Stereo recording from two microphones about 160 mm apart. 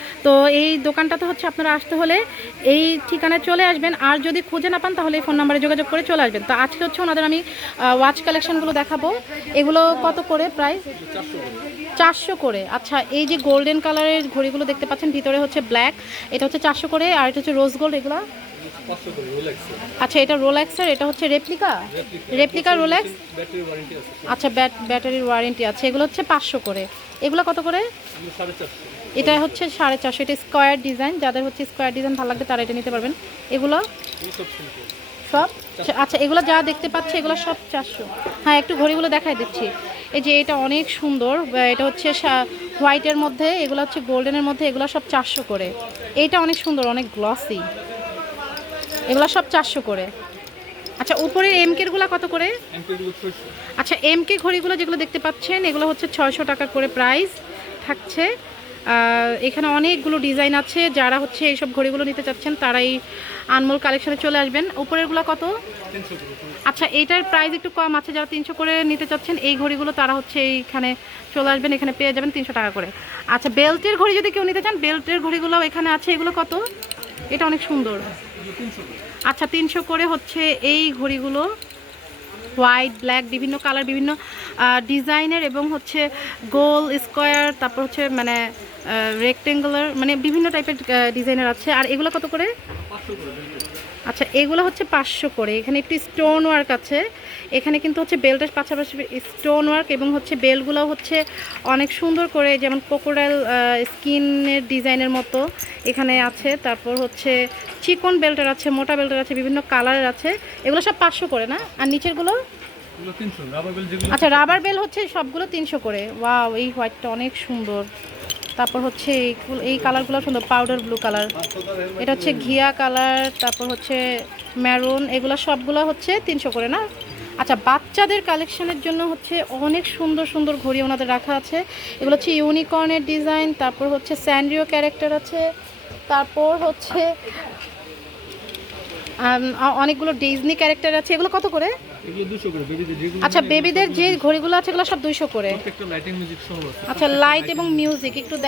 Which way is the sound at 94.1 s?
Centre (ahead or behind).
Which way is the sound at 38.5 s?
Centre (ahead or behind).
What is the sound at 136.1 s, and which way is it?
Speech, 25° right (ahead or behind).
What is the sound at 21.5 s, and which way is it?
Speech, 15° right (ahead or behind).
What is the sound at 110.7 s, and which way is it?
Speech, 30° right (ahead or behind).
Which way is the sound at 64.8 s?
5° left (ahead or behind).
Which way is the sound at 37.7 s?
15° right (ahead or behind).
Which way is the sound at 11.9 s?
10° right (ahead or behind).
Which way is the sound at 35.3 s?
15° right (ahead or behind).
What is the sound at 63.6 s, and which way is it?
A woman's voice, 5° right (ahead or behind).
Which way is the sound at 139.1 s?
5° right (ahead or behind).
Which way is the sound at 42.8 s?
5° left (ahead or behind).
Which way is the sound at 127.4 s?
Centre (ahead or behind).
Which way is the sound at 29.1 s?
Centre (ahead or behind).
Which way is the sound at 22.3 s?
Centre (ahead or behind).